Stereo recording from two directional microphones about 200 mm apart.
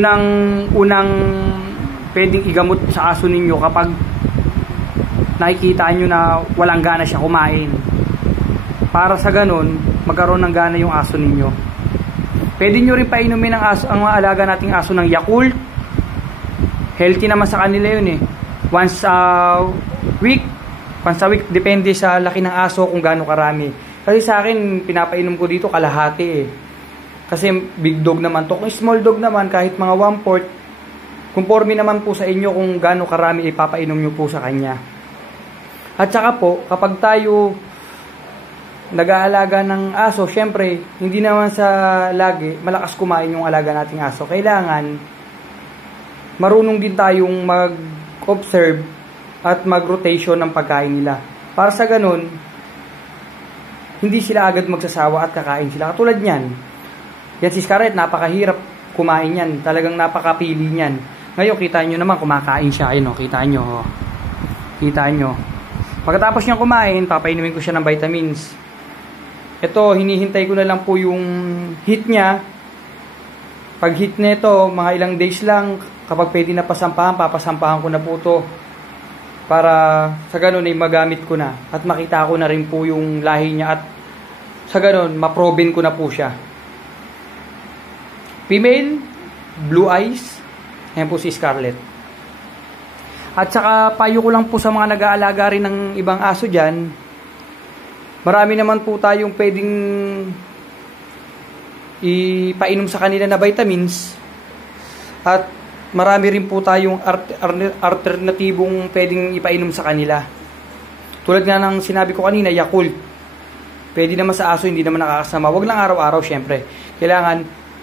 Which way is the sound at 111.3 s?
10° right (ahead or behind).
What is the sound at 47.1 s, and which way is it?
Speech, 5° right (ahead or behind).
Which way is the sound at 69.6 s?
5° right (ahead or behind).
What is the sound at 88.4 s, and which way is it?
Speech, 5° right (ahead or behind).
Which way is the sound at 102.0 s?
5° right (ahead or behind).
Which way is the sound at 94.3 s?
15° right (ahead or behind).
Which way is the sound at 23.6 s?
10° right (ahead or behind).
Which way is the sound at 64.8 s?
15° right (ahead or behind).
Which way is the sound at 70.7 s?
5° right (ahead or behind).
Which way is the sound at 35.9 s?
5° right (ahead or behind).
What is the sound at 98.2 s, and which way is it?
Speech, 5° right (ahead or behind).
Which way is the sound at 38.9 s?
10° right (ahead or behind).